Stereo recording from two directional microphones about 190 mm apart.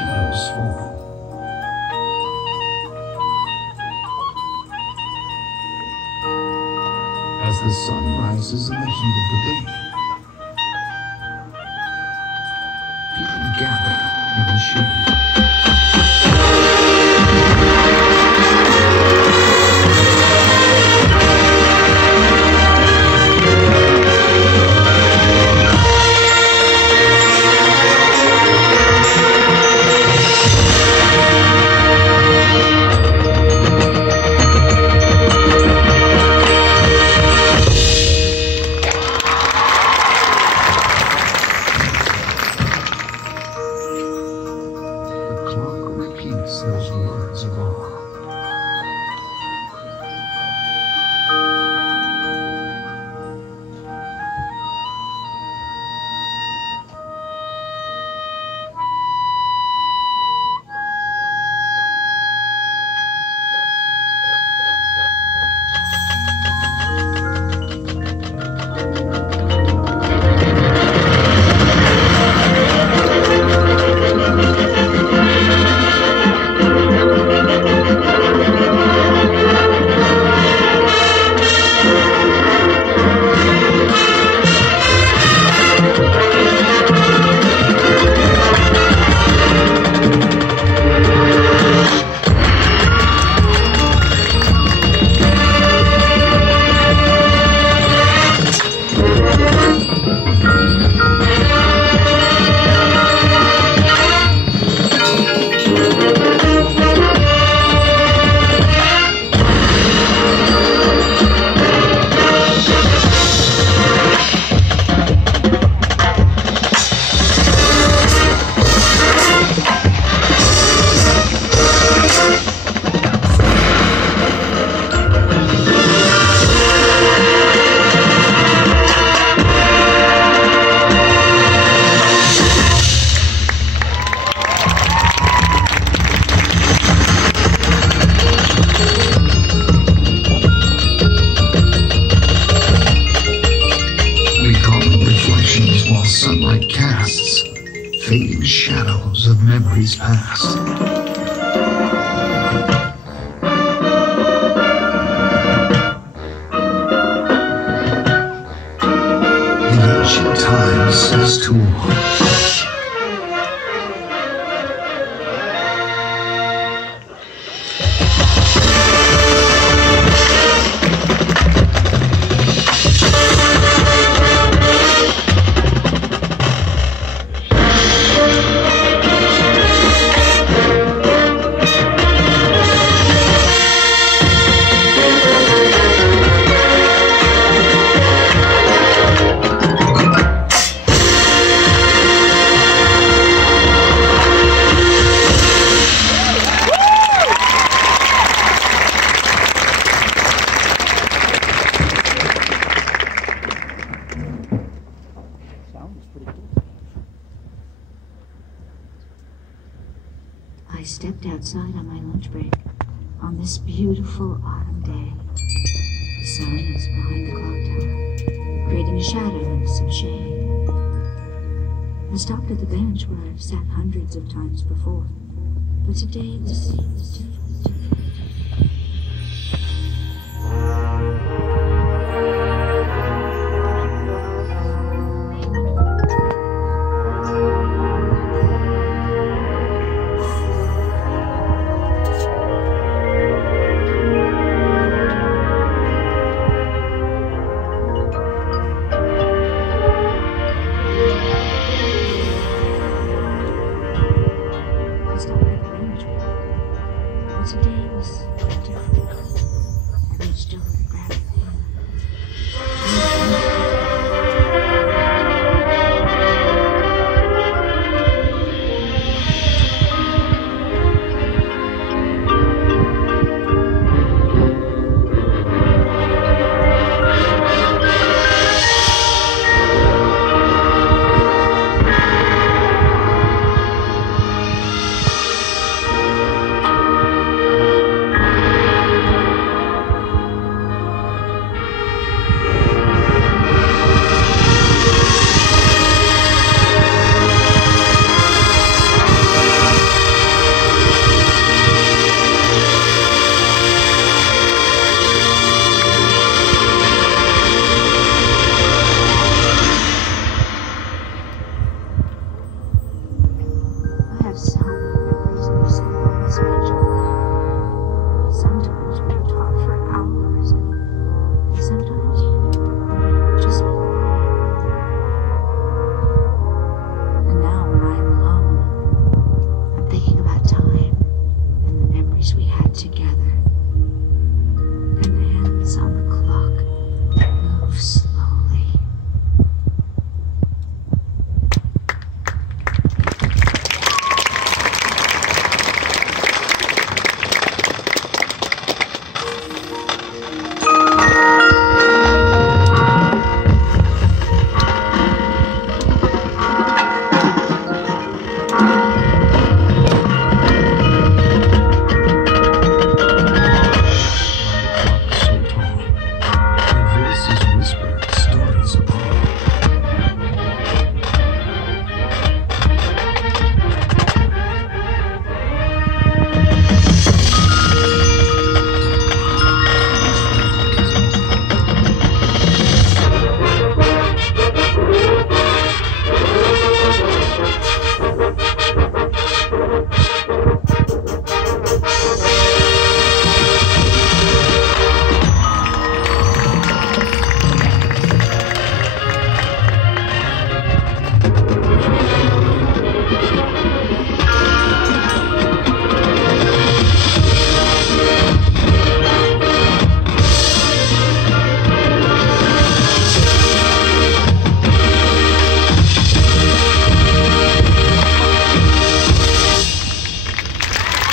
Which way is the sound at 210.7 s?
50° left (ahead or behind).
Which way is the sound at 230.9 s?
Centre (ahead or behind).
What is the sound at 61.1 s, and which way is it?
Music, 15° right (ahead or behind).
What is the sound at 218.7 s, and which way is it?
Speech, 30° left (ahead or behind).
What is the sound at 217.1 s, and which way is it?
A woman's voice, 40° left (ahead or behind).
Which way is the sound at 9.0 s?
Centre (ahead or behind).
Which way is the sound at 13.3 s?
10° right (ahead or behind).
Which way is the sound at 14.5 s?
10° right (ahead or behind).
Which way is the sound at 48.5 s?
15° right (ahead or behind).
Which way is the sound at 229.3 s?
20° right (ahead or behind).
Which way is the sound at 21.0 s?
5° right (ahead or behind).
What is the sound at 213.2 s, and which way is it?
A woman's voice, 35° left (ahead or behind).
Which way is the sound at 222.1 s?
30° left (ahead or behind).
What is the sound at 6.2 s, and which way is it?
Music, 45° left (ahead or behind).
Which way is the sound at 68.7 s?
10° right (ahead or behind).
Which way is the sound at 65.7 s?
10° right (ahead or behind).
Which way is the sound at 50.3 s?
20° right (ahead or behind).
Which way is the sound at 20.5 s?
25° right (ahead or behind).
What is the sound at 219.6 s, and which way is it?
Speech, 10° left (ahead or behind).